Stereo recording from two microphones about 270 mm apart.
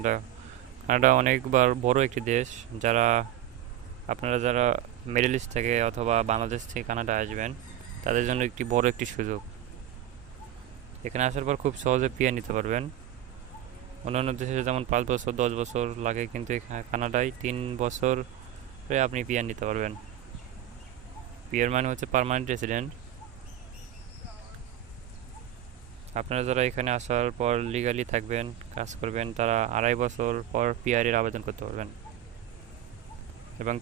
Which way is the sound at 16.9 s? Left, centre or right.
Right.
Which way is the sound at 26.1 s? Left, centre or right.
Right.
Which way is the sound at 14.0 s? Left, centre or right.
Right.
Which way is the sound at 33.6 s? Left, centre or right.
Right.